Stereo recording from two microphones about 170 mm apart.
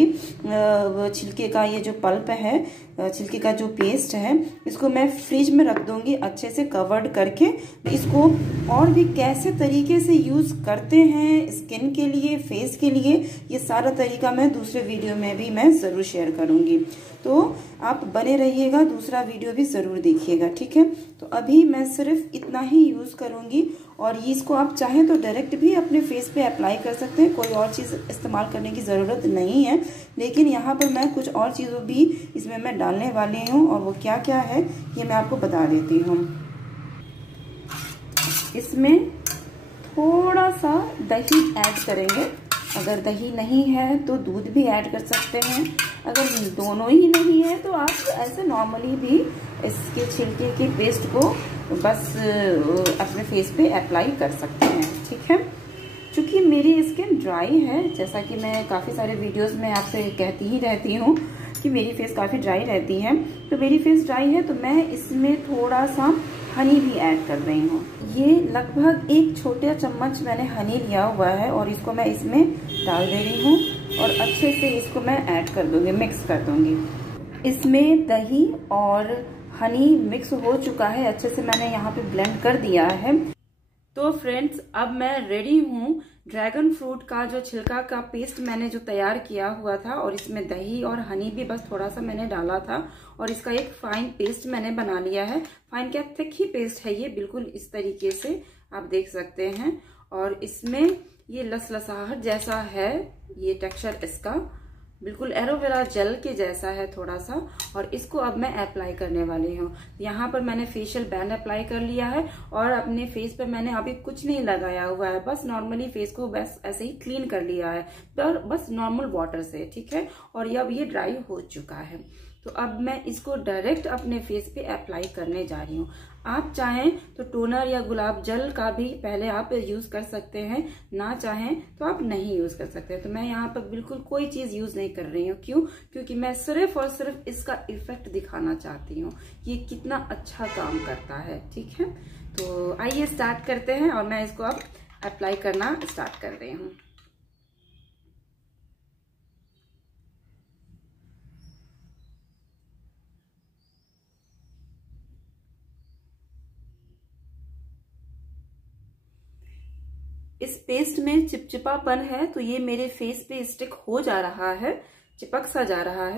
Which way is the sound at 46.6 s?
25° left (ahead or behind).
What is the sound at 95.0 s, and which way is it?
A woman's voice, 10° right (ahead or behind).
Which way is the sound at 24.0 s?
5° left (ahead or behind).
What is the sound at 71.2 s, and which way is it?
A woman's voice, 10° left (ahead or behind).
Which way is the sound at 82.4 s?
10° left (ahead or behind).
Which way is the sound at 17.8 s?
5° left (ahead or behind).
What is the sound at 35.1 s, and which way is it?
Dishes, 15° left (ahead or behind).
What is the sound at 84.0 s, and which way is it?
A woman's voice, 5° right (ahead or behind).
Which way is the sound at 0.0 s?
5° left (ahead or behind).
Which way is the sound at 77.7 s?
10° left (ahead or behind).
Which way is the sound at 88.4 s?
10° right (ahead or behind).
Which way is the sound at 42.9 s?
20° left (ahead or behind).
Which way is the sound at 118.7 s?
10° right (ahead or behind).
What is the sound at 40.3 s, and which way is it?
Dishes, 15° left (ahead or behind).